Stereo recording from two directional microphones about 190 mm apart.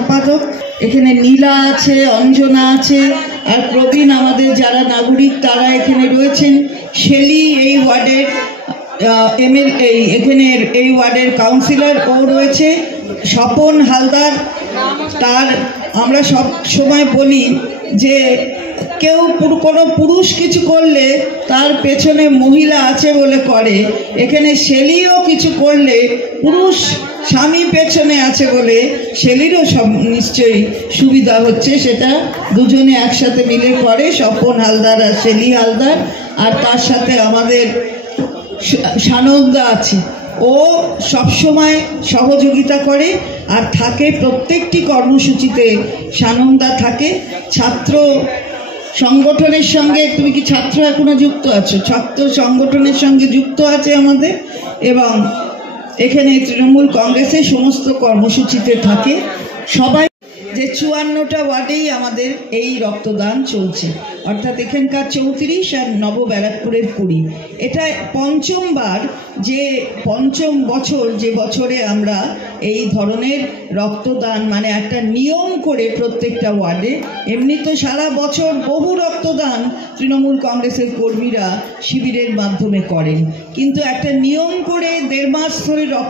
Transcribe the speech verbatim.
সম্পাদক। এখানে নীলা আছে, অঞ্জনা আছে, আর প্রবীণ আমাদের যারা নাগরিক তারা এখানে রয়েছেন। শেলি এই ওয়ার্ডের এমএলএ, এখানে এই ওয়ার্ডের কাউন্সিলর ও রয়েছে। স্বপন হালদার, তার আমরা সব সময় বলি যে কেউ কোনো পুরুষ কিছু করলে তার পেছনে মহিলা আছে বলে করে, এখানে শেলিও কিছু করলে পুরুষ স্বামী পেছনে আছে বলে শেলিরও সব নিশ্চয়ই সুবিধা হচ্ছে, সেটা দুজনে একসাথে মিলে করে, স্বপন হালদার আর শেলি হালদার। আর তার সাথে আমাদের সানন্দা আছে, ও সবসময় সহযোগিতা করে আর থাকে প্রত্যেকটি কর্মসূচিতে। সানন্দা থাকে। ছাত্র সংগঠনের সঙ্গে, তুমি কি ছাত্র এখনো যুক্ত আছো? ছাত্র সংগঠনের সঙ্গে যুক্ত আছে আমাদের, এবং এখানে তৃণমূল কংগ্রেসের সমস্ত কর্মসূচিতে থাকে সবাই। যে চুয়ান্নটা ওয়ার্ডেই আমাদের এই রক্তদান চলছে, অর্থাৎ এখানকার চৌত্রিশ আর নব ব্যারাকপুরের কুড়ি। এটা পঞ্চমবার, যে পঞ্চম বছর যে বছরে আমরা এই ধরনের রক্তদান মানে একটা নিয়ম করে প্রত্যেকটা ওয়ার্ডে। এমনি তো সারা বছর বহু রক্তদান তৃণমূল কংগ্রেসের কর্মীরা শিবিরের মাধ্যমে করেন, কিন্তু একটা নিয়ম করে দেড় মাস ধরে রক্ত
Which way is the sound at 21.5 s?
55° right (ahead or behind).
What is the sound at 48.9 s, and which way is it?
A man's voice, 55° right (ahead or behind).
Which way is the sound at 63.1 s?
55° right (ahead or behind).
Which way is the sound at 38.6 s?
55° right (ahead or behind).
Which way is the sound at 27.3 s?
55° right (ahead or behind).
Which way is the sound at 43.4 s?
55° right (ahead or behind).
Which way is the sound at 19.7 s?
55° right (ahead or behind).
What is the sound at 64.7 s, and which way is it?
A man's voice, 55° right (ahead or behind).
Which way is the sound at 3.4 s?
50° right (ahead or behind).